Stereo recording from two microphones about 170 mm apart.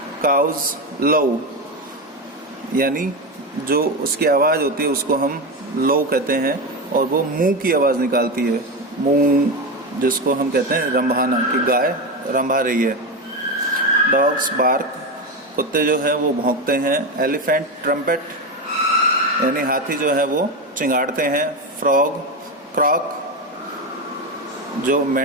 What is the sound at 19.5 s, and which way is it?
A man's voice, 55° right (ahead or behind).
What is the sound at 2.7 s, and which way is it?
Speech, 60° right (ahead or behind).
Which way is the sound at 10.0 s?
60° right (ahead or behind).